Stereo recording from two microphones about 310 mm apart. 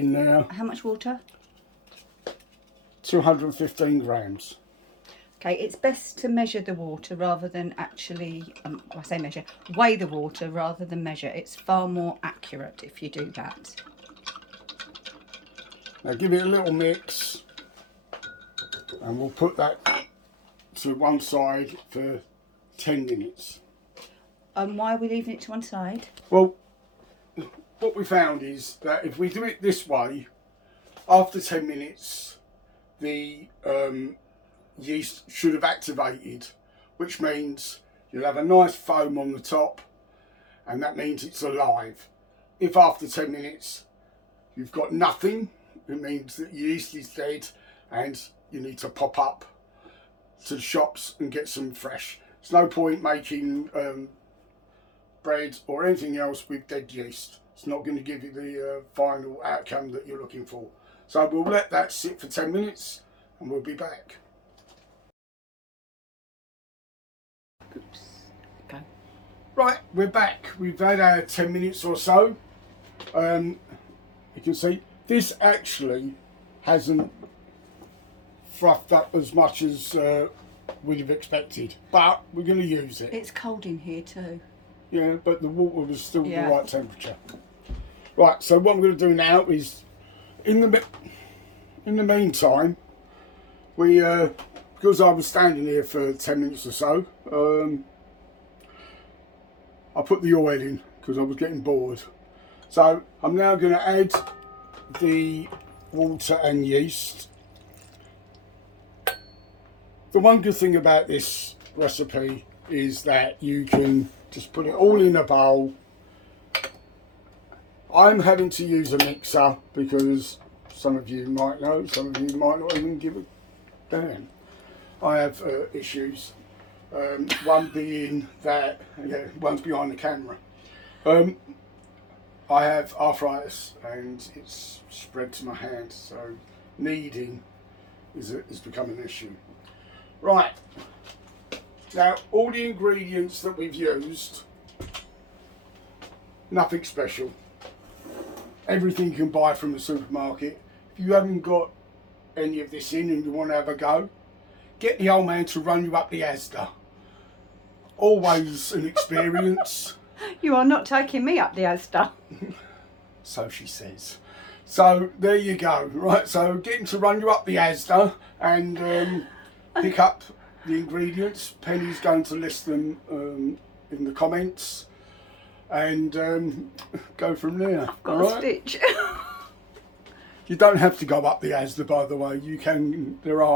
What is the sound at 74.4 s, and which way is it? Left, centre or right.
Speech, centre.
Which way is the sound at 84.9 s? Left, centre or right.
Left.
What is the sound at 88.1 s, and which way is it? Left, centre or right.
Speech, left.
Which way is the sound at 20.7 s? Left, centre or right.
Left.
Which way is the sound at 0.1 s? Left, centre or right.
Left.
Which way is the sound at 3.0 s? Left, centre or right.
Centre.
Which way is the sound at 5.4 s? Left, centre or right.
Centre.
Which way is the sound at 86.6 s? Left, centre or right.
Left.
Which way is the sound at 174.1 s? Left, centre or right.
Centre.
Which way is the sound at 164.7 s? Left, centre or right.
Centre.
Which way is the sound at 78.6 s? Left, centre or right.
Left.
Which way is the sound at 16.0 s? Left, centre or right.
Centre.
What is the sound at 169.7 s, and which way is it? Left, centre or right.
Speech, centre.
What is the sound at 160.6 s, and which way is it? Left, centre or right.
Speech, centre.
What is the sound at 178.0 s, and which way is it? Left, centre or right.
Speech, centre.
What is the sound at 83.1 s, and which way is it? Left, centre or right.
Speech, centre.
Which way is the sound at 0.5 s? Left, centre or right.
Centre.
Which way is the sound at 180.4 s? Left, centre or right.
Centre.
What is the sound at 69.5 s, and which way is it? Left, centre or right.
Speech, centre.